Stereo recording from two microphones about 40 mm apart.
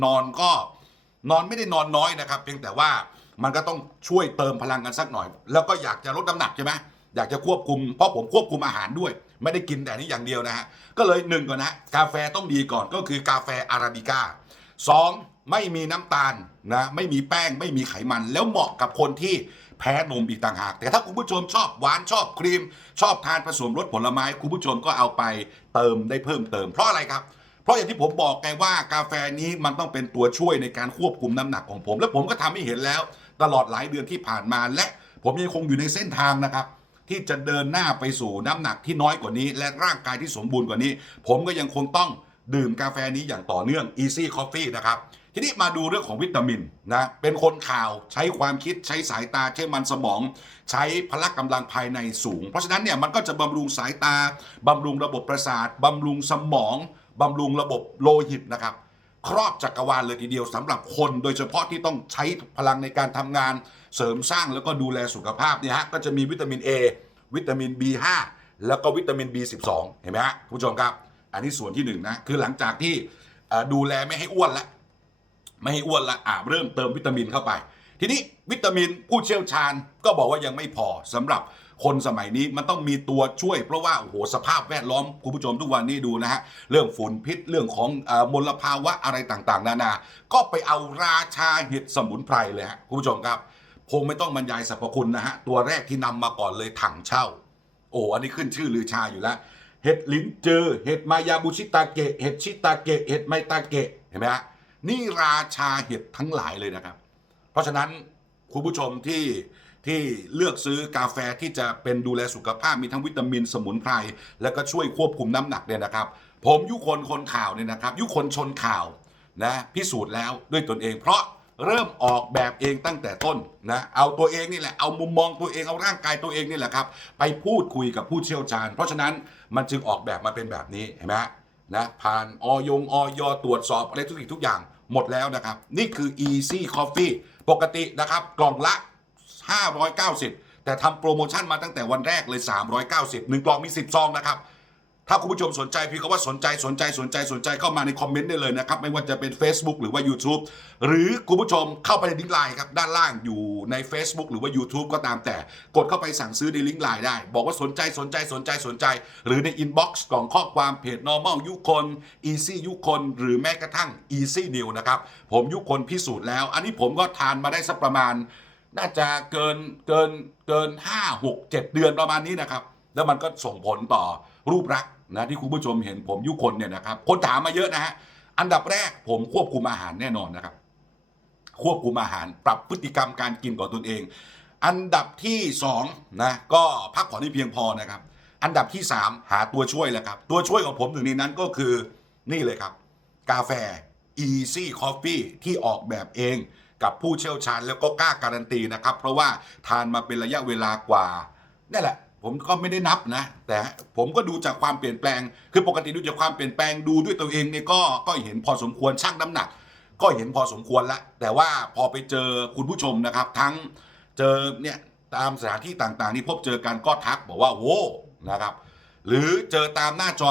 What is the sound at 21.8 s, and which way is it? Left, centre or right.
Speech, centre.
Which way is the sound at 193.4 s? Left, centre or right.
Centre.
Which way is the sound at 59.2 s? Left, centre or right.
Centre.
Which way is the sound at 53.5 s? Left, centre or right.
Centre.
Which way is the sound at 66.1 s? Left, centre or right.
Centre.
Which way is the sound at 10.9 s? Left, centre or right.
Centre.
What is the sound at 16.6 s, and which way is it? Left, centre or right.
A man's voice, centre.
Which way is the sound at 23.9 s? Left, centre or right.
Right.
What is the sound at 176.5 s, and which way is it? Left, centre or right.
Speech, right.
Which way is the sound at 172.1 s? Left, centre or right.
Centre.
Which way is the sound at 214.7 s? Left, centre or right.
Centre.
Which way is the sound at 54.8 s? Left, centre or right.
Right.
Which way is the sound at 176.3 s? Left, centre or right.
Right.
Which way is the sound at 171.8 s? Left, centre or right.
Right.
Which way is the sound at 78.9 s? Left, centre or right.
Right.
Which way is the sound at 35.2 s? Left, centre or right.
Right.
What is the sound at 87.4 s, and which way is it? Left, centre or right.
Speech, right.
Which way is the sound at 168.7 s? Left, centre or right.
Right.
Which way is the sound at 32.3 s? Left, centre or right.
Centre.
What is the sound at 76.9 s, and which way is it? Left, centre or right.
Music, right.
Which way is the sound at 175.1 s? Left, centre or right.
Right.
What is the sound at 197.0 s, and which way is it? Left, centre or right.
Speech, centre.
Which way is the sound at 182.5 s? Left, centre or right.
Centre.